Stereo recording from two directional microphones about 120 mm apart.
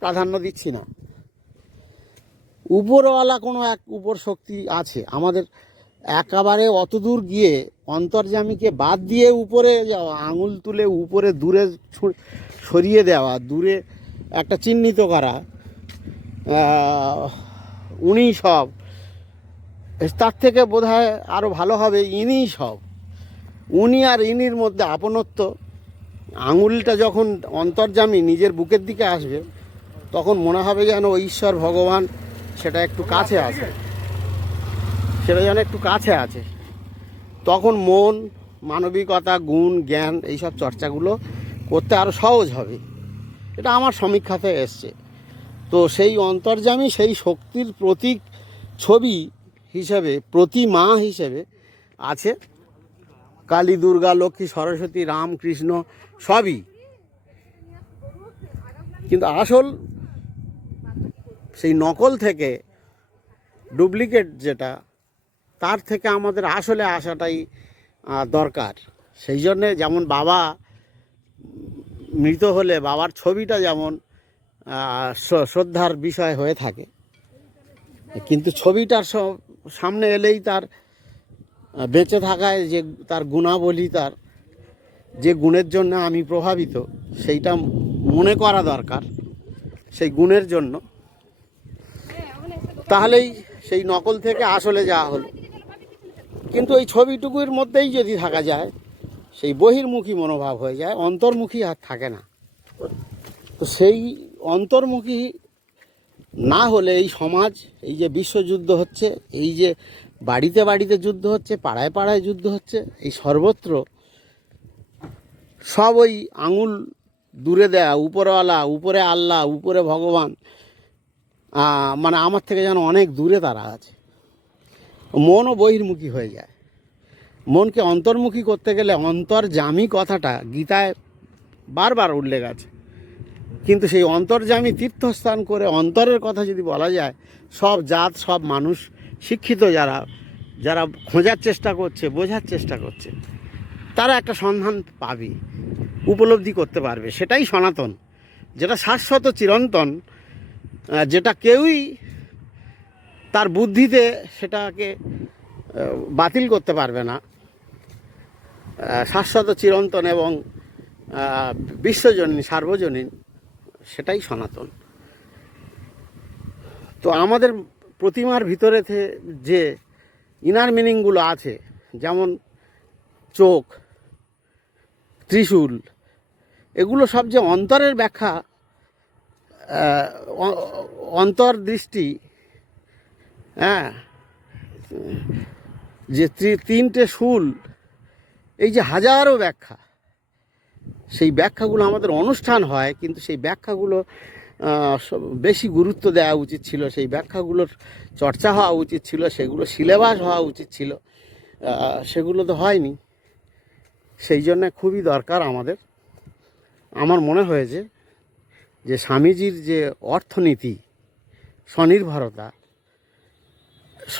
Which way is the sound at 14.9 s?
85° right.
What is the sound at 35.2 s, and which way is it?
Speech, 20° right (ahead or behind).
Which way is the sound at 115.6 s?
30° right (ahead or behind).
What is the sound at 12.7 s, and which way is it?
Speech, 25° right (ahead or behind).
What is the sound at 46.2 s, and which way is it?
Speech, 50° right (ahead or behind).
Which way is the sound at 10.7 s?
25° right (ahead or behind).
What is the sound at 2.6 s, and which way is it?
A man's voice, 30° right (ahead or behind).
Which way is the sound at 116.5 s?
45° right (ahead or behind).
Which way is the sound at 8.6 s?
50° right (ahead or behind).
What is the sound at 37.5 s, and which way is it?
Speech, 30° right (ahead or behind).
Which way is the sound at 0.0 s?
15° right (ahead or behind).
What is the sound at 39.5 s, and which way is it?
Speech, 45° right (ahead or behind).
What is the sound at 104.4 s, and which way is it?
Speech, 65° right (ahead or behind).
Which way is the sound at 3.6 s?
40° right (ahead or behind).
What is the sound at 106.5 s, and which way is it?
Speech, 45° right (ahead or behind).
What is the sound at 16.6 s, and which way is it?
Speech, 65° right (ahead or behind).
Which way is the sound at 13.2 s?
35° right (ahead or behind).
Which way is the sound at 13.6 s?
20° right (ahead or behind).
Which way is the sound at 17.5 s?
30° right (ahead or behind).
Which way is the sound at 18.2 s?
15° right (ahead or behind).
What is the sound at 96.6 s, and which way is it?
Speech, 55° right (ahead or behind).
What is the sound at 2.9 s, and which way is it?
A man's voice, 55° right (ahead or behind).